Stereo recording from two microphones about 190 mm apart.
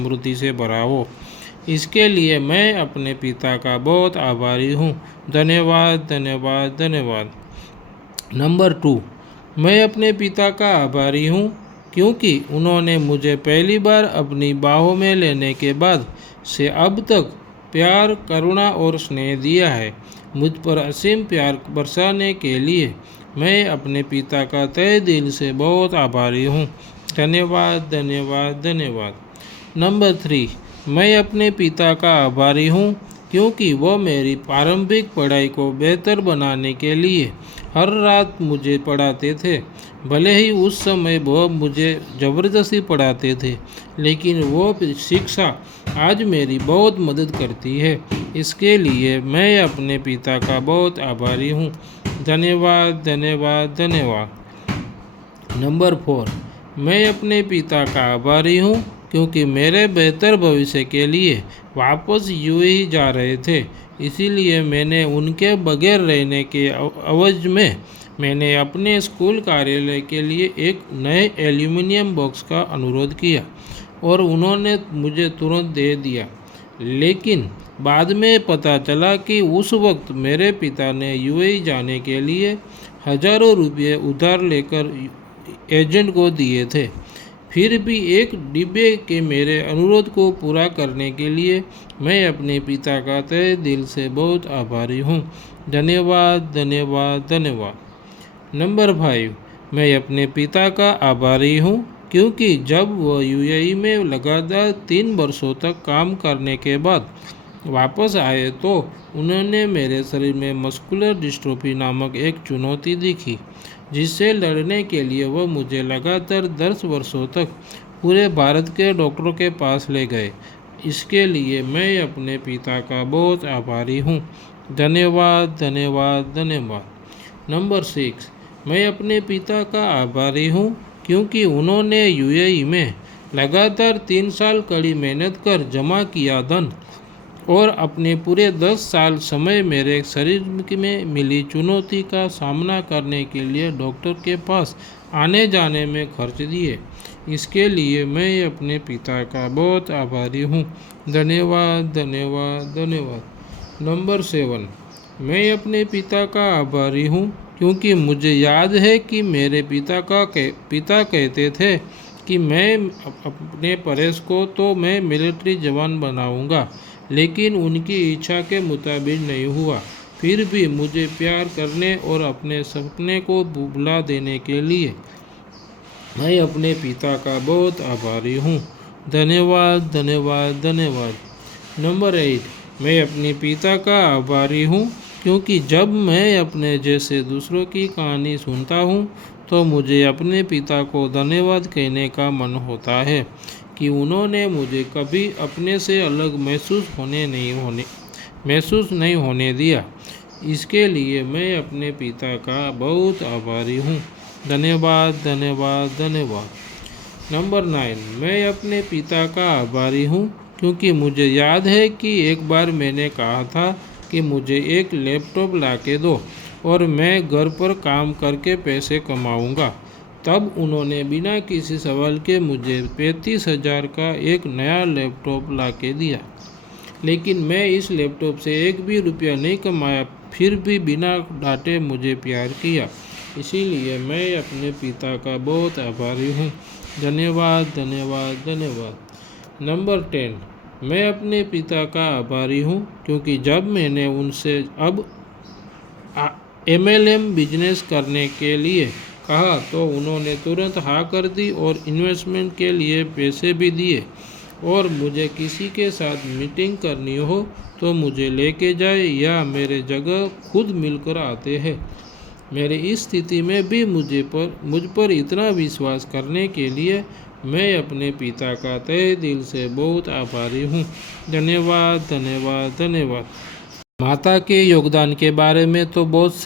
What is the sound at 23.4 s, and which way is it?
Speech, 45° left (ahead or behind).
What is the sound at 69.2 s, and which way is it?
Speech, 45° left (ahead or behind).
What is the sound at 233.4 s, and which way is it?
Speech, 35° left (ahead or behind).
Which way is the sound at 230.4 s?
50° left (ahead or behind).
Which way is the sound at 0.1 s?
50° left (ahead or behind).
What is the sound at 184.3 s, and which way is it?
Speech, 55° left (ahead or behind).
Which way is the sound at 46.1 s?
45° left (ahead or behind).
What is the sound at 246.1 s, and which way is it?
Speech, 50° left (ahead or behind).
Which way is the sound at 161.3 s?
50° left (ahead or behind).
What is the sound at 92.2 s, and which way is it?
Speech, 45° left (ahead or behind).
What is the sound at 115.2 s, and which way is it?
Speech, 45° left (ahead or behind).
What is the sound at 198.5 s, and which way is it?
Speech, 50° left (ahead or behind).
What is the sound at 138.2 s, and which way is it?
Speech, 50° left (ahead or behind).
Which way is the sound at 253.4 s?
50° left (ahead or behind).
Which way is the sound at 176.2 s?
45° left (ahead or behind).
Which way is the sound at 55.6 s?
45° left (ahead or behind).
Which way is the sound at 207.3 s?
45° left (ahead or behind).